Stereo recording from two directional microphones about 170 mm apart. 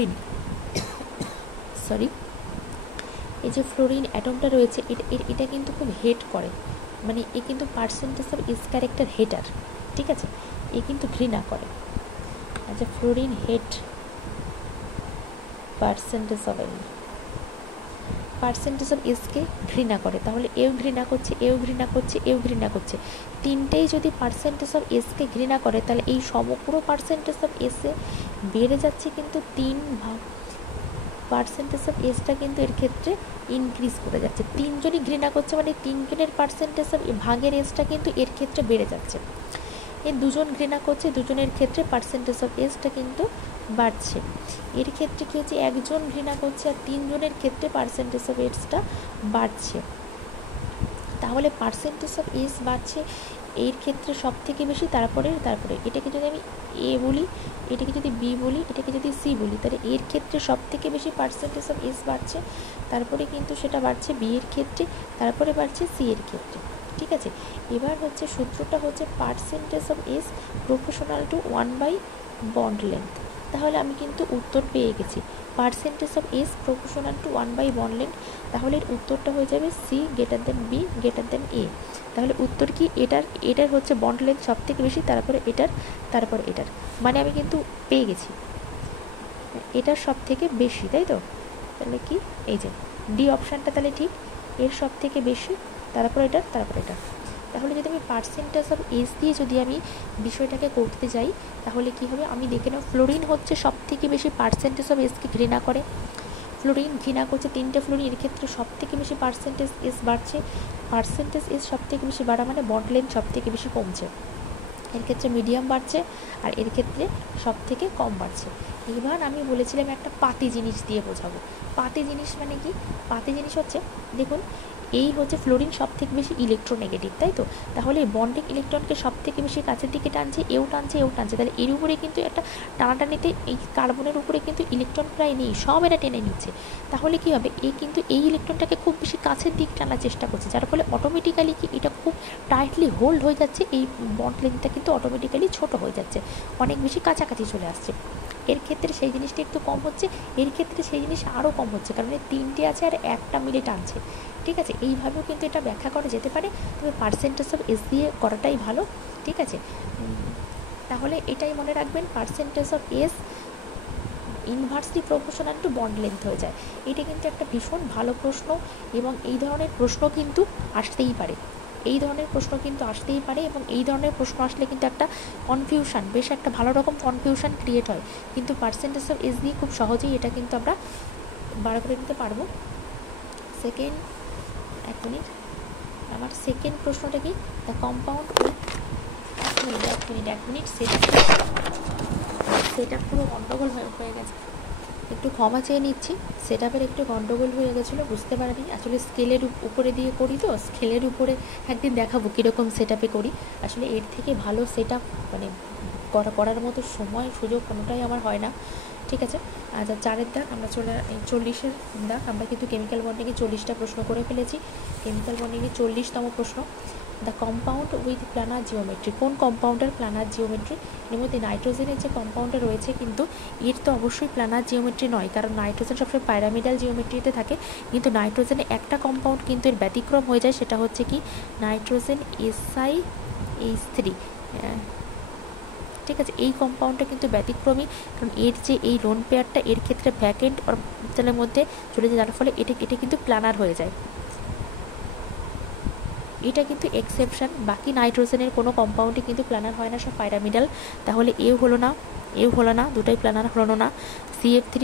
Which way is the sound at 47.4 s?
40° left (ahead or behind).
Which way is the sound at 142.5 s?
40° left (ahead or behind).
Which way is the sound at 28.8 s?
40° left (ahead or behind).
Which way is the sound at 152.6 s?
40° left (ahead or behind).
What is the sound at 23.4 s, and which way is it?
Speech, 45° left (ahead or behind).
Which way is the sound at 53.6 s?
40° left (ahead or behind).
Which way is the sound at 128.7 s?
35° left (ahead or behind).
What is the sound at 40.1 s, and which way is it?
Speech, 40° left (ahead or behind).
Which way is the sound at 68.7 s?
35° left (ahead or behind).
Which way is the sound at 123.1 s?
45° left (ahead or behind).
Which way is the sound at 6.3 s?
40° left (ahead or behind).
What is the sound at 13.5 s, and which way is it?
Speech, 35° left (ahead or behind).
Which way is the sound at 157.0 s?
45° left (ahead or behind).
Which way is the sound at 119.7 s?
45° left (ahead or behind).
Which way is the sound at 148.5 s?
40° left (ahead or behind).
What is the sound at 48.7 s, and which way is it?
Speech, 40° left (ahead or behind).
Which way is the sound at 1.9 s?
50° left (ahead or behind).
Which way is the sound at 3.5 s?
35° left (ahead or behind).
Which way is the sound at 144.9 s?
35° left (ahead or behind).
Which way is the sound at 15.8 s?
35° left (ahead or behind).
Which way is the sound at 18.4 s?
35° left (ahead or behind).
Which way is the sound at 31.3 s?
40° left (ahead or behind).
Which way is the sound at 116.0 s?
40° left (ahead or behind).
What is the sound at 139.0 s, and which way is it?
Speech, 50° left (ahead or behind).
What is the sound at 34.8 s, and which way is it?
Speech, 40° left (ahead or behind).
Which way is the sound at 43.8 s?
40° left (ahead or behind).